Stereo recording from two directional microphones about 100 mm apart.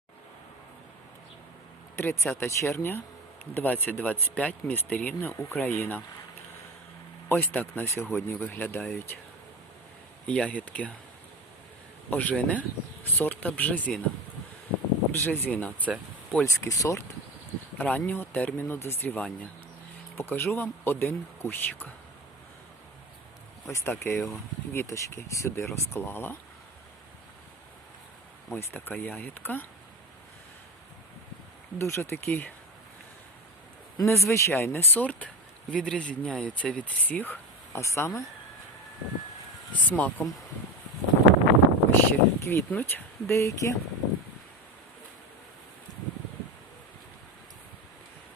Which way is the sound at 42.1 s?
20° left (ahead or behind).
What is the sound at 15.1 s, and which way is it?
Speech, 20° left (ahead or behind).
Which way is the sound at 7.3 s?
20° left (ahead or behind).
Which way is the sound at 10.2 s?
10° left (ahead or behind).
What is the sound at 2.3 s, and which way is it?
Speech, 30° left (ahead or behind).